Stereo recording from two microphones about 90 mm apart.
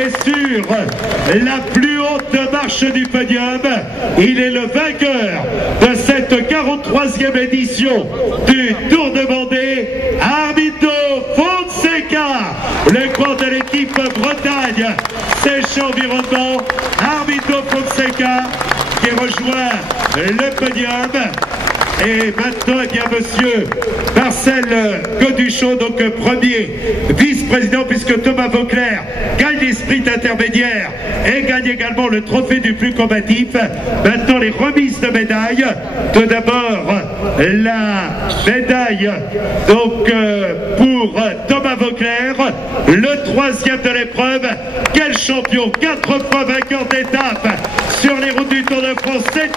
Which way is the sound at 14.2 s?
15° right (ahead or behind).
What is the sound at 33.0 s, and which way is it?
A man's voice, 10° right (ahead or behind).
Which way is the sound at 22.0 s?
10° right (ahead or behind).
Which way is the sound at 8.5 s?
15° right (ahead or behind).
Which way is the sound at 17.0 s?
15° right (ahead or behind).